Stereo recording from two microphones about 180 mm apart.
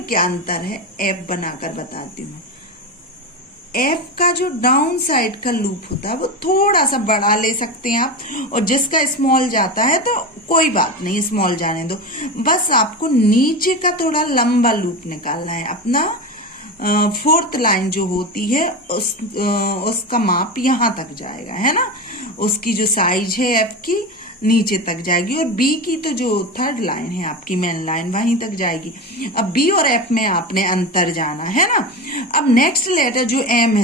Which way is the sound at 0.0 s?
50° left (ahead or behind).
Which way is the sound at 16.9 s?
55° left (ahead or behind).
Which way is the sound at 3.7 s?
55° left (ahead or behind).